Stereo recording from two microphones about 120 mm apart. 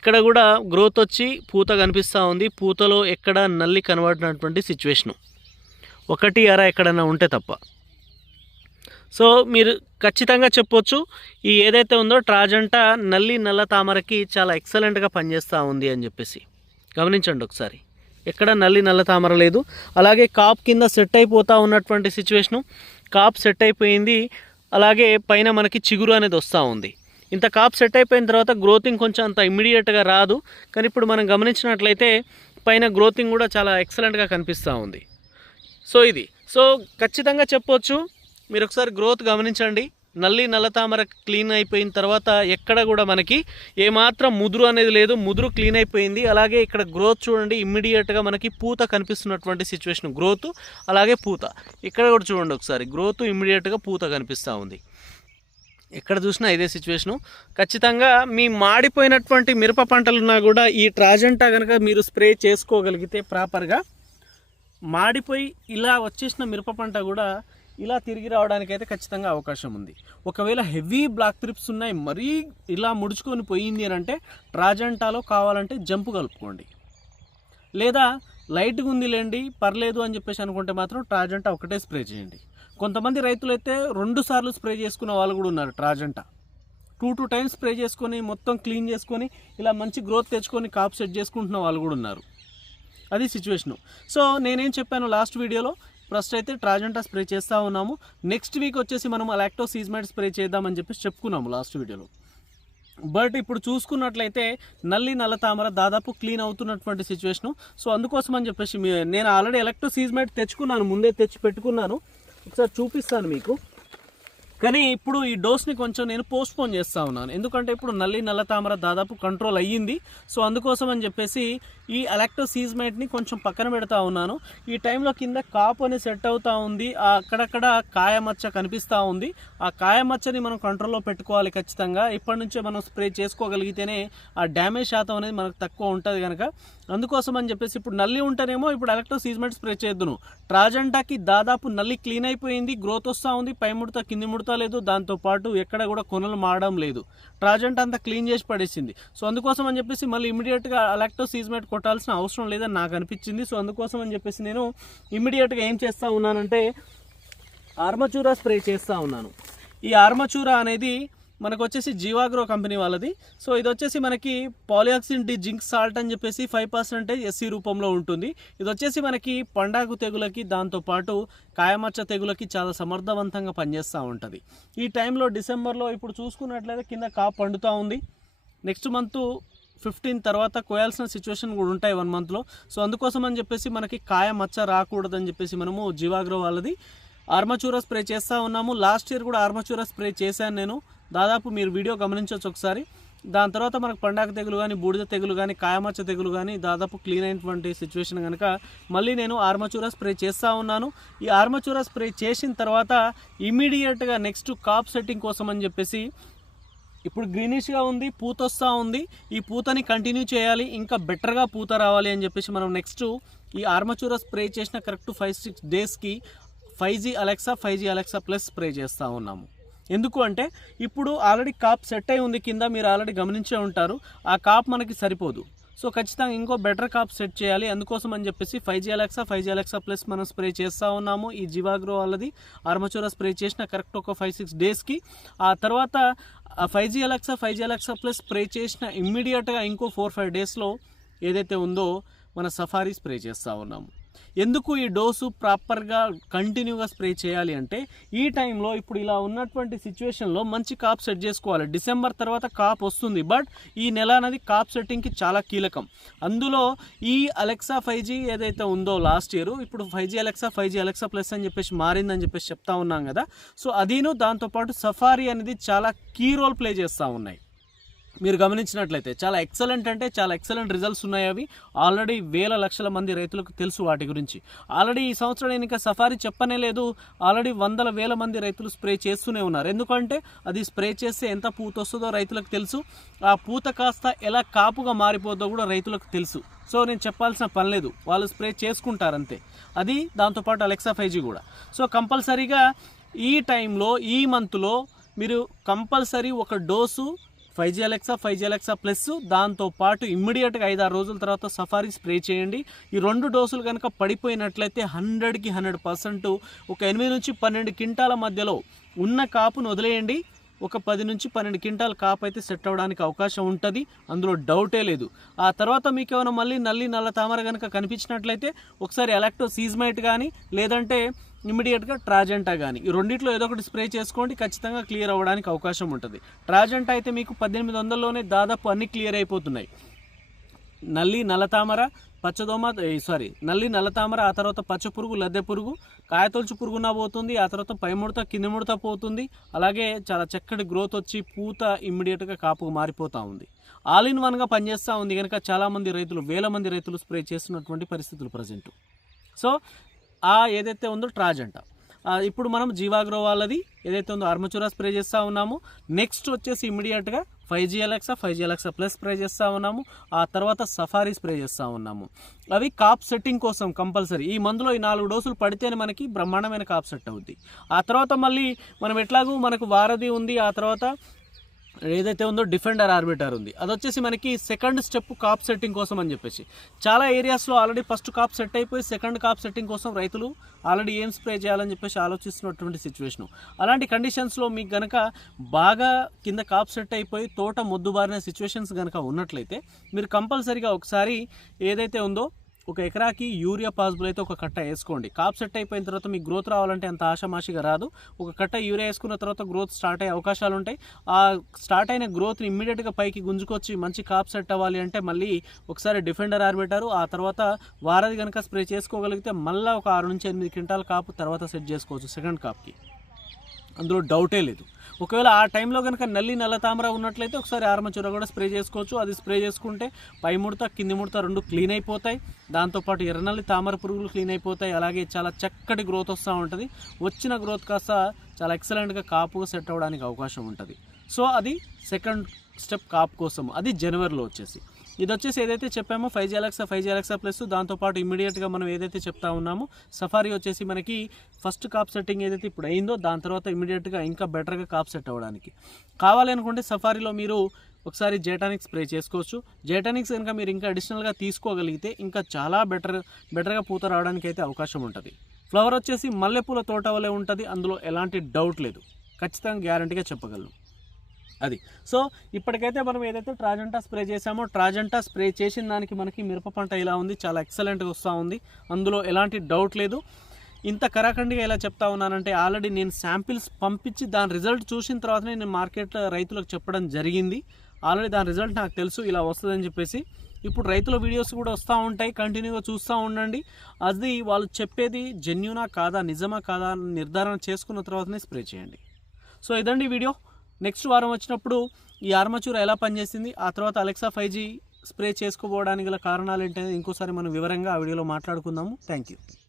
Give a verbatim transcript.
ఇక్కడ కూడా గ్రోత్ వచ్చి పూత కనిపిస్తూ ఉంది. పూతలో ఎక్కడ నల్లి కనబడినటువంటి సిచ్యువేషను ఒకటి అర ఎక్కడైనా ఉంటే తప్ప. సో మీరు ఖచ్చితంగా చెప్పొచ్చు ఈ ఏదైతే ఉందో ట్రాజెంటా నల్లి నల్ల తామరకి చాలా ఎక్సలెంట్గా పనిచేస్తూ ఉంది అని చెప్పేసి గమనించండి ఒకసారి. ఎక్కడ నల్లి నల్ల తామర లేదు. అలాగే కాప్ కింద సెట్ అయిపోతూ ఉన్నటువంటి సిచ్యువేషను, కాప్ సెట్ అయిపోయింది. అలాగే పైన మనకి చిగురు అనేది వస్తూ ఉంది. ఇంత కాప్ సెట్ అయిపోయిన తర్వాత గ్రోతింగ్ కొంచెం అంత ఇమ్మీడియట్గా రాదు, కానీ ఇప్పుడు మనం గమనించినట్లయితే పైన గ్రోతింగ్ కూడా చాలా ఎక్సలెంట్గా కనిపిస్తూ ఉంది. సో ఇది సో ఖచ్చితంగా చెప్పొచ్చు. మీరు ఒకసారి గ్రోత్ గమనించండి. నల్లి నల్ల తామర క్లీన్ అయిపోయిన తర్వాత ఎక్కడ కూడా మనకి ఏమాత్రం ముదురు అనేది లేదు, ముదురు క్లీన్ అయిపోయింది. అలాగే ఇక్కడ గ్రోత్ చూడండి, ఇమ్మీడియట్గా మనకి పూత కనిపిస్తున్నటువంటి సిచ్యువేషన్, గ్రోత్ అలాగే పూత. ఇక్కడ కూడా చూడండి ఒకసారి, గ్రోత్ ఇమ్మీడియట్గా పూత కనిపిస్తూ ఉంది. ఎక్కడ చూసినా ఇదే సిచ్యువేషను. ఖచ్చితంగా మీ మాడిపోయినటువంటి మిరప పంటలున్నా కూడా ఈ ట్రాజెంటా కనుక మీరు స్ప్రే చేసుకోగలిగితే ప్రాపర్గా, మాడిపోయి ఇలా వచ్చేసిన మిరప పంట కూడా ఇలా తిరిగి రావడానికి అయితే ఖచ్చితంగా అవకాశం ఉంది. ఒకవేళ హెవీ బ్లాక్ త్రిప్స్ ఉన్నాయి, మరీ ఇలా ముడుచుకొని పోయింది అని అంటే ట్రాజెంటాలో కావాలంటే జంపు కలుపుకోండి. లేదా లైట్గా ఉంది లేండి పర్లేదు అని చెప్పేసి అనుకుంటే మాత్రం ట్రాజెంటా ఒకటే స్ప్రే చేయండి. కొంతమంది రైతులు అయితే రెండు సార్లు స్ప్రే చేసుకున్న వాళ్ళు కూడా ఉన్నారు. Trajenta two two times spray చేసుకొని మొత్తం క్లీన్ చేసుకొని ఇలా మంచి గ్రోత్ తెచ్చుకొని కాప్ సెట్ చేసుకుంటున్న వాళ్ళు కూడా ఉన్నారు. అది సిచ్యువేషను. సో నేనేం చెప్పాను లాస్ట్ వీడియోలో, ఫస్ట్ అయితే ట్రాజెంటా స్ప్రే చేస్తూ ఉన్నాము. నెక్స్ట్ వీక్ వచ్చేసి మనం అలాక్టో సీజ్మైడ్ స్ప్రే చేద్దామని చెప్పేసి చెప్పుకున్నాము లాస్ట్ వీడియోలో. బట్ ఇప్పుడు చూసుకున్నట్లయితే నల్లి నల్ల తామర దాదాపు క్లీన్ అవుతున్నటువంటి సిచ్యువేషను. సో అందుకోసం అని చెప్పేసి నేను ఆల్రెడీ ఎలక్టో సీజ్మైడ్ తెచ్చుకున్నాను, ముందే తెచ్చి పెట్టుకున్నాను, ఒకసారి చూపిస్తాను మీకు. కానీ ఇప్పుడు ఈ డోస్ని కొంచెం నేను పోస్ట్పోన్ చేస్తూ ఉన్నాను, ఎందుకంటే ఇప్పుడు నల్లి నల్ల తామర దాదాపు కంట్రోల్ అయ్యింది. సో అందుకోసం అని చెప్పేసి ఈ అలాక్టో సీజ్మైడ్ని కొంచెం పక్కన పెడతా ఉన్నాను. ఈ టైంలో కింద కాపు అని సెట్ అవుతూ ఉంది, అక్కడక్కడ కాయ మచ్చ కనిపిస్తూ ఉంది. ఆ కాయ మచ్చని మనం కంట్రోల్లో పెట్టుకోవాలి ఖచ్చితంగా. ఇప్పటి నుంచే మనం స్ప్రే చేసుకోగలిగితేనే ఆ డ్యామేజ్ శాతం అనేది మనకు తక్కువ ఉంటుంది కనుక. అందుకోసం అని చెప్పేసి ఇప్పుడు నల్లి ఉంటేనేమో ఇప్పుడు అలాక్టో సీజ్మైడ్ స్ప్రే చేద్దును. ట్రాజెంటాకి దాదాపు నల్లి క్లీన్ అయిపోయింది, గ్రోత్ వస్తూ ఉంది, పై ముడత కింది ముడత లేదు, దాంతోపాటు ఎక్కడ కూడా కొనలు మారడం లేదు. ట్రాజెంటా అంతా క్లీన్ చేసి పడేసింది. సో అందుకోసం అని చెప్పేసి మళ్ళీ ఇమీడియట్గా అలాక్టో సీజ్మైడ్ కొట్టాల్సిన అవసరం లేదని నాకు అనిపించింది. సో అందుకోసం అని చెప్పేసి నేను ఇమీడియట్గా ఏం చేస్తూ ఉన్నానంటే ఆర్మచూరా స్ప్రే చేస్తూ ఉన్నాను. ఈ ఆర్మచూరా అనేది మనకు వచ్చేసి జీవాగ్రో కంపెనీ వాళ్ళది. సో ఇది వచ్చేసి మనకి పాలియాక్సిన్ డి జింక్ సాల్ట్ అని చెప్పేసి ఫైవ్ పర్సెంటేజ్ ఎస్సీ రూపంలో ఉంటుంది. ఇది వచ్చేసి మనకి పండాగు తెగులకి, దాంతోపాటు కాయమచ్చ తెగులకి చాలా సమర్థవంతంగా పనిచేస్తూ ఉంటుంది. ఈ టైంలో డిసెంబర్లో ఇప్పుడు చూసుకున్నట్లయితే కింద కాపు పండుతూ ఉంది. నెక్స్ట్ మంత్ ఫిఫ్టీన్ తర్వాత కోయాల్సిన సిచ్యువేషన్ కూడా ఉంటాయి వన్ మంత్లో. సో అందుకోసం అని చెప్పేసి మనకి కాయ మచ్చ రాకూడదని చెప్పేసి మనము జీవాగ్రో వాళ్ళది ఆర్మచూరా స్ప్రే చేస్తూ ఉన్నాము. లాస్ట్ ఇయర్ కూడా ఆర్మచూరా స్ప్రే చేశాను నేను, దాదాపు మీరు వీడియో గమనించవచ్చు ఒకసారి. దాని తర్వాత మనకు పండాక తెగులు కానీ, బూడిద తెగులు కానీ, కాయమచ్చ తెగులు కానీ దాదాపు క్లీన్ అయినటువంటి సిచ్యువేషన్ కనుక మళ్ళీ నేను ఆర్మచూరా స్ప్రే చేస్తూ ఉన్నాను. ఈ ఆర్మచూరా స్ప్రే చేసిన తర్వాత ఇమీడియట్గా నెక్స్ట్ కాప్ సెట్టింగ్ కోసం అని చెప్పేసి ఇప్పుడు గ్రీనిష్గా ఉంది, పూత వస్తూ ఉంది. ఈ పూతని కంటిన్యూ చేయాలి, ఇంకా బెటర్గా పూత రావాలి అని చెప్పేసి మనం నెక్స్ట్ ఈ ఆర్మచూరా స్ప్రే చేసిన కరెక్ట్ ఫైవ్ సిక్స్ డేస్కి five G Alexa five G Alexa plus spray చేస్తూ ఉన్నాము. ఎందుకు అంటే ఇప్పుడు ఆల్రెడీ కాప్ సెట్ అయి ఉంది కింద, మీరు ఆల్రెడీ గమనించే ఉంటారు. ఆ కాప్ మనకి సరిపోదు. సో ఖచ్చితంగా ఇంకో బెటర్ కాప్ సెట్ చేయాలి. అందుకోసం అని చెప్పేసి five G Alexa five G Alexa plus మనం స్ప్రే చేస్తూ ఉన్నాము. ఈ జీవాగ్రో వాళ్ళది ఆర్మచూరా స్ప్రే చేసిన కరెక్ట్ ఒక ఫైవ్ సిక్స్ డేస్కి ఆ తర్వాత five G Alexa five G Alexa plus spray చేసిన ఇమ్మీడియట్గా ఇంకో ఫోర్ ఫైవ్ డేస్లో ఏదైతే ఉందో మన సఫారీ స్ప్రే చేస్తూ ఉన్నాము. ఎందుకు ఈ డోసు ప్రాపర్గా కంటిన్యూగా స్ప్రే చేయాలి అంటే ఈ టైంలో ఇప్పుడు ఇలా ఉన్నటువంటి సిచ్యువేషన్లో మంచి కాప్ సెట్ చేసుకోవాలి. డిసెంబర్ తర్వాత కాప్ వస్తుంది, బట్ ఈ నెల అనేది కాప్ సెట్టింగ్కి చాలా కీలకం. అందులో ఈ అలెక్సా ఫైవ్ జీ ఏదైతే ఉందో లాస్ట్ ఇయర్, ఇప్పుడు five G Alexa five G Alexa plus అని చెప్పేసి మారిందని చెప్పేసి చెప్తా ఉన్నాం కదా. సో అదీను దాంతోపాటు సఫారీ అనేది చాలా కీ రోల్ ప్లే చేస్తూ ఉన్నాయి. మీరు గమనించినట్లయితే చాలా ఎక్సలెంట్ అంటే చాలా ఎక్సలెంట్ రిజల్ట్స్ ఉన్నాయి. అవి ఆల్రెడీ వేల లక్షల మంది రైతులకు తెలుసు వాటి గురించి. ఆల్రెడీ ఈ సంవత్సరం నేను ఇంకా సఫారీ చెప్పనే లేదు, ఆల్రెడీ వందల వేల మంది రైతులు స్ప్రే చేస్తూనే ఉన్నారు. ఎందుకంటే అది స్ప్రే చేస్తే ఎంత పూత వస్తుందో రైతులకు తెలుసు, ఆ పూత కాస్త ఎలా కాపుగా మారిపోతుందో కూడా రైతులకు తెలుసు. సో నేను చెప్పాల్సిన పని లేదు, వాళ్ళు స్ప్రే చేసుకుంటారంతే. అది దాంతోపాటు అలెక్సా ఫైవ్ జీ కూడా. సో కంపల్సరీగా ఈ టైంలో ఈ మంత్లో మీరు కంపల్సరీ ఒక dose five G Alexa five G Alexa plus దాంతోపాటు ఇమ్మీడియట్గా ఐదారు రోజుల తర్వాత సఫారీ స్ప్రే చేయండి. ఈ రెండు డోసులు కనుక పడిపోయినట్లయితే హండ్రెడ్కి హండ్రెడ్ పర్సెంట్ ఒక ఎనిమిది నుంచి పన్నెండు క్వింటాల మధ్యలో ఉన్న కాపును వదిలేయండి. ఒక పది నుంచి పన్నెండు క్వింటాల కాపు అయితే సెట్ అవ్వడానికి అవకాశం ఉంటుంది, అందులో డౌటే లేదు. ఆ తర్వాత మీకు ఏమైనా మళ్ళీ నల్లి నల్ల తామర కనుక కనిపించినట్లయితే ఒకసారి ఎలక్టో సీజ్మైట్ కానీ లేదంటే ఇమ్మీడియట్గా ట్రాజెంటా కానీ ఈ రెండిట్లో ఏదో ఒకటి స్ప్రే చేసుకోండి, ఖచ్చితంగా క్లియర్ అవ్వడానికి అవకాశం ఉంటుంది. ట్రాజెంటా అయితే మీకు పద్దెనిమిది వందల్లోనే దాదాపు అన్ని క్లియర్ అయిపోతున్నాయి. నల్లి నల్లతామర పచ్చదోమ సారీ నల్లి నల్లతామర, ఆ తర్వాత పచ్చ పురుగు లద్దె పురుగు, కాయతొలుచు పురుగున పోతుంది, ఆ తర్వాత పై ముడత కింది ముడత పోతుంది. అలాగే చాలా చక్కటి గ్రోత్ వచ్చి పూత ఇమ్మీడియట్గా కాపుగా మారిపోతూ ఉంది. ఆల్ ఇన్ వన్గా పనిచేస్తూ ఉంది కనుక చాలామంది రైతులు వేల మంది రైతులు స్ప్రే చేస్తున్నటువంటి పరిస్థితులు ప్రజెంట్. సో ఆ ఏదైతే ఉందో ట్రాజెంటా, ఇప్పుడు మనం జీవాగ్రో వాళ్ళది ఏదైతే ఉందో ఆర్మచూరా స్ప్రే చేస్తూ ఉన్నాము. నెక్స్ట్ వచ్చేసి ఇమ్మీడియట్గా five G Alexa five G Alexa plus spray చేస్తూ ఉన్నాము. ఆ తర్వాత సఫారీ స్ప్రే చేస్తూ ఉన్నాము. అవి కాప్ సెట్టింగ్ కోసం కంపల్సరీ. ఈ మందులో ఈ నాలుగు డోసులు పడితేనే మనకి బ్రహ్మాండమైన కాప్ సెట్ అవుద్ది. ఆ తర్వాత మళ్ళీ మనం ఎట్లాగూ మనకు వారధి ఉంది, ఆ తర్వాత ఏదైతే ఉందో డిఫెండర్ ఆర్బిటర్ ఉంది, అది వచ్చేసి మనకి సెకండ్ స్టెప్ కాప్ సెట్టింగ్ కోసం అని చెప్పేసి చాలా ఏరియాస్లో ఆల్రెడీ ఫస్ట్ కాప్ సెట్ అయిపోయి సెకండ్ కాప్ సెట్టింగ్ కోసం రైతులు ఆల్రెడీ ఏం స్ప్రే చేయాలని చెప్పేసి ఆలోచిస్తున్నటువంటి సిచ్యువేషను. అలాంటి కండిషన్స్లో మీకు కనుక బాగా కింద కాప్ సెట్ అయిపోయి తోట మొద్దుబారిన సిచ్యువేషన్స్ కనుక ఉన్నట్లయితే మీరు కంపల్సరీగా ఒకసారి ఏదైతే ఉందో ఒక ఎకరాకి యూరియా పాసిబుల్ అయితే ఒక కట్ట వేసుకోండి. కాప్ సెట్ అయిపోయిన తర్వాత మీకు గ్రోత్ రావాలంటే అంత ఆషామాషిగా రాదు. ఒక కట్ట యూరియా వేసుకున్న తర్వాత గ్రోత్ స్టార్ట్ అయ్యే అవకాశాలు ఉంటాయి. ఆ స్టార్ట్ అయిన గ్రోత్ని ఇమ్మీడియట్గా పైకి గుంజుకొచ్చి మంచి కాప్ సెట్ అవ్వాలి అంటే మళ్ళీ ఒకసారి డిఫెండర్ ఆర్బిటారు, ఆ తర్వాత వారధి కనుక స్ప్రే చేసుకోగలిగితే మళ్ళీ ఒక ఆరు నుంచి ఎనిమిది క్వింటాల కాపు తర్వాత సెట్ చేసుకోవచ్చు సెకండ్ కాప్కి, అందులో డౌటే లేదు. ఒకవేళ ఆ టైంలో కనుక నల్లి నల్ల తామర ఉన్నట్లయితే ఒకసారి ఆర్మచూర కూడా స్ప్రే చేసుకోవచ్చు. అది స్ప్రే చేసుకుంటే పై ముడత కింది ముడత రెండు క్లీన్ అయిపోతాయి, దాంతోపాటు ఎర్రనల్లి తామర పురుగులు క్లీన్ అయిపోతాయి. అలాగే చాలా చక్కటి గ్రోత్ వస్తూ ఉంటుంది. వచ్చిన గ్రోత్ కాస్త చాలా ఎక్సలెంట్గా కాపుగా సెట్ అవ్వడానికి అవకాశం ఉంటుంది. సో అది సెకండ్ స్టెప్ కాపు కోసం, అది జనవరిలో వచ్చేసి. ఇది వచ్చేసి ఏదైతే చెప్పామో five G Alexa five G Alexa plus దాంతోపాటు ఇమ్మీడియట్గా మనం ఏదైతే చెప్తా ఉన్నామో సఫారీ వచ్చేసి మనకి ఫస్ట్ కాప్ సెట్టింగ్ ఏదైతే ఇప్పుడు అయిందో దాని తర్వాత ఇమ్మీడియట్గా ఇంకా బెటర్గా కాప్ సెట్ అవ్వడానికి కావాలి అనుకుంటే సఫారీలో మీరు ఒకసారి జేటానిక్స్ స్ప్రే చేసుకోవచ్చు. జేటానిక్స్ కనుక మీరు ఇంకా అడిషనల్గా తీసుకోగలిగితే ఇంకా చాలా బెటర్ బెటర్గా పూత రావడానికి అయితే అవకాశం ఉంటుంది. ఫ్లవర్ వచ్చేసి మల్లెపూల తోట వలె ఉంటుంది, అందులో ఎలాంటి డౌట్ లేదు, ఖచ్చితంగా గ్యారంటీగా చెప్పగలను అది. సో ఇప్పటికైతే మనం ఏదైతే ట్రాజెంటా స్ప్రే చేసామో ట్రాజెంటా స్ప్రే చేసిన దానికి మనకి మిరప పంట ఇలా ఉంది, చాలా ఎక్సలెంట్గా వస్తూ ఉంది, అందులో ఎలాంటి డౌట్ లేదు. ఇంత కరాఖండిగా ఇలా చెప్తా ఉన్నానంటే ఆల్రెడీ నేను శాంపిల్స్ పంపించి దాని రిజల్ట్ చూసిన తర్వాతనే నేను మార్కెట్లో రైతులకు చెప్పడం జరిగింది. ఆల్రెడీ దాని రిజల్ట్ నాకు తెలుసు ఇలా వస్తుందని చెప్పేసి. ఇప్పుడు రైతుల వీడియోస్ కూడా వస్తూ ఉంటాయి, కంటిన్యూగా చూస్తూ ఉండండి. అది వాళ్ళు చెప్పేది జెన్యూనా కాదా నిజమా కాదా నిర్ధారణ చేసుకున్న తర్వాతనే స్ప్రే చేయండి. సో ఇదండి వీడియో. నెక్స్ట్ వారం వచ్చినప్పుడు ఈ ఆర్మచూర ఎలా పనిచేసింది, ఆ తర్వాత అలెక్సా ఫైవ్ జీ స్ప్రే చేసుకోవడానికి గల కారణాలు ఏంటనేది ఇంకోసారి మనం వివరంగా ఆ వీడియోలో మాట్లాడుకుందాము. Thank you.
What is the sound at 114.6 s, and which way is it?
Speech, 15° left (ahead or behind).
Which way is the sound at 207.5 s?
10° left (ahead or behind).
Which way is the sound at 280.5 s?
Centre (ahead or behind).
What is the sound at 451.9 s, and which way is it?
Speech, 5° left (ahead or behind).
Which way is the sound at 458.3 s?
20° left (ahead or behind).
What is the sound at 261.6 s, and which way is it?
Speech, centre (ahead or behind).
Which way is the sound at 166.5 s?
Centre (ahead or behind).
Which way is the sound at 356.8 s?
15° left (ahead or behind).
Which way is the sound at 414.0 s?
20° left (ahead or behind).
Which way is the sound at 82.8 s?
15° left (ahead or behind).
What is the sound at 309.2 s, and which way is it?
Speech, 5° left (ahead or behind).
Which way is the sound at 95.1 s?
5° left (ahead or behind).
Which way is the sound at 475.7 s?
Centre (ahead or behind).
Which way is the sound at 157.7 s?
15° left (ahead or behind).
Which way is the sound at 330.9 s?
15° left (ahead or behind).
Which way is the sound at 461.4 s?
Centre (ahead or behind).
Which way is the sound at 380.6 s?
5° left (ahead or behind).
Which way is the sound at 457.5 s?
5° left (ahead or behind).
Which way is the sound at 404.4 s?
Centre (ahead or behind).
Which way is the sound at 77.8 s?
15° left (ahead or behind).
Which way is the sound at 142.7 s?
15° left (ahead or behind).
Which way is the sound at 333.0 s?
15° left (ahead or behind).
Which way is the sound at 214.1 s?
Centre (ahead or behind).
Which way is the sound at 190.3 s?
5° right (ahead or behind).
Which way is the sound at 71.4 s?
15° left (ahead or behind).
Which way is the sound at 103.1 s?
Centre (ahead or behind).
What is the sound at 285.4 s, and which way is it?
Speech, 10° left (ahead or behind).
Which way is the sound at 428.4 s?
10° left (ahead or behind).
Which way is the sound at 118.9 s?
10° left (ahead or behind).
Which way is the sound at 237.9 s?
Centre (ahead or behind).